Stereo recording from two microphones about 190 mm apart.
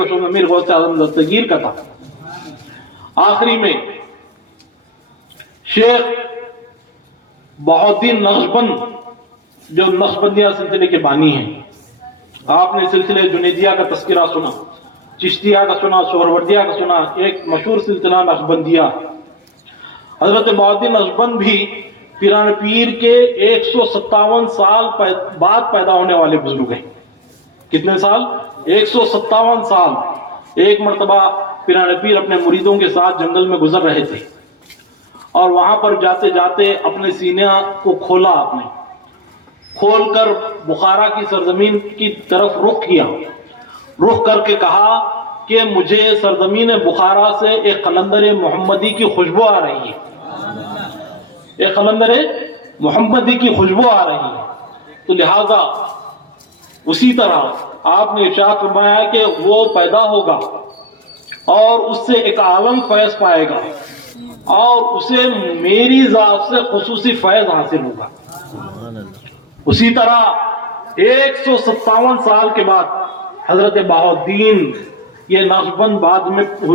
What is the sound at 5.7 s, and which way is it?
A man's voice, 35° left (ahead or behind).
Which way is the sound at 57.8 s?
40° left (ahead or behind).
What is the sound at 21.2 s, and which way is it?
A man's voice, 35° left (ahead or behind).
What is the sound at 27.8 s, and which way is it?
A man's voice, 35° left (ahead or behind).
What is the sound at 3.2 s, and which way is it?
A man's voice, 35° left (ahead or behind).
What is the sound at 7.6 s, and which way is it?
A man's voice, 40° left (ahead or behind).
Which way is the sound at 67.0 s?
40° left (ahead or behind).